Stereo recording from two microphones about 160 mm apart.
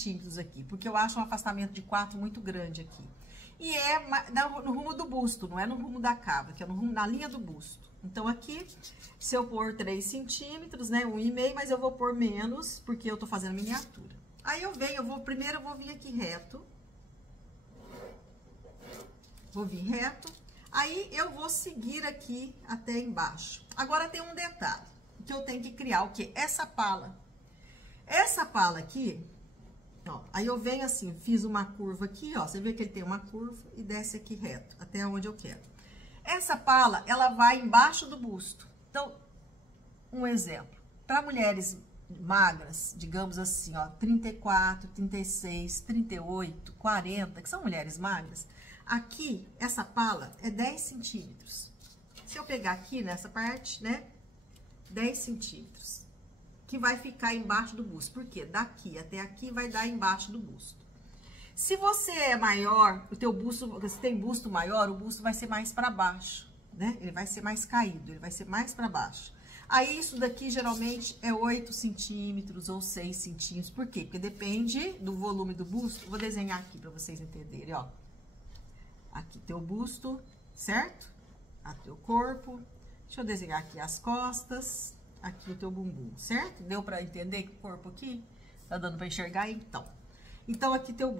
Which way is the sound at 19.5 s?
15° right (ahead or behind).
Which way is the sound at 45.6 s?
15° right (ahead or behind).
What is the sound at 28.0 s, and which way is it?
A woman's voice, 15° right (ahead or behind).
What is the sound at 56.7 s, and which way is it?
A woman's voice, 15° right (ahead or behind).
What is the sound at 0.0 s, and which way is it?
A woman's voice, 15° right (ahead or behind).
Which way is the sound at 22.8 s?
20° right (ahead or behind).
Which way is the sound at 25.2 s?
25° right (ahead or behind).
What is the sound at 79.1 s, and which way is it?
A woman's voice, 15° right (ahead or behind).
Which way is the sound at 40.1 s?
15° right (ahead or behind).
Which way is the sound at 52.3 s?
10° right (ahead or behind).